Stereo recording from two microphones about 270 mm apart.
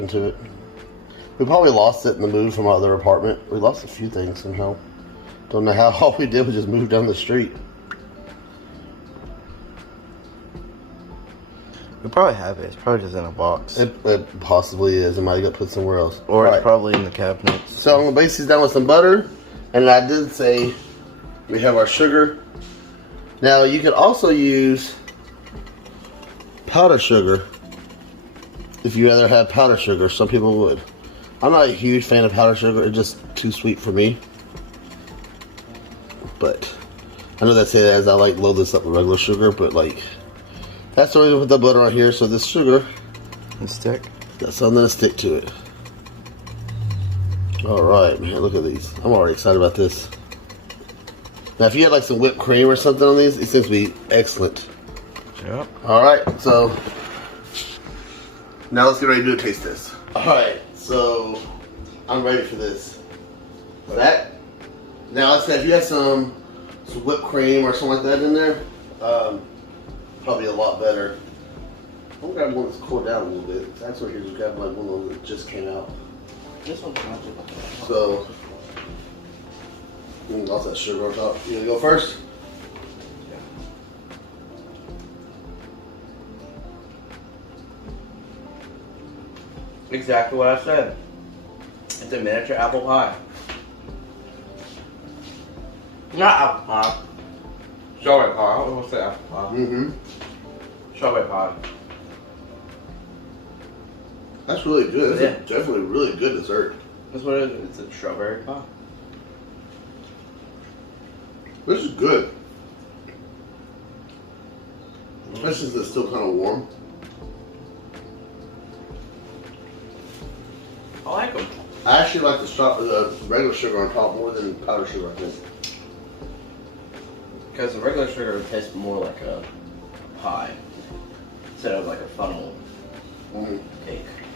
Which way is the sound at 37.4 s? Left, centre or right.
Left.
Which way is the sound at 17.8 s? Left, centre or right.
Centre.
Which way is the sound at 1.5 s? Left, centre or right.
Centre.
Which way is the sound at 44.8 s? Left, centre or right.
Left.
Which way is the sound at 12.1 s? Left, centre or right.
Centre.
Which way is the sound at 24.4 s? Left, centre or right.
Centre.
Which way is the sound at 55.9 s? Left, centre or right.
Centre.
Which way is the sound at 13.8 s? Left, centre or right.
Centre.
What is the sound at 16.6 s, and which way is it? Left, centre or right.
Speech, centre.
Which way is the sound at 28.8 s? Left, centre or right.
Left.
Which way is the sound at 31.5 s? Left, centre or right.
Centre.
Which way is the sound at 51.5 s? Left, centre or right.
Left.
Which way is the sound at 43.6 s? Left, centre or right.
Centre.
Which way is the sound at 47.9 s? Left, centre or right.
Centre.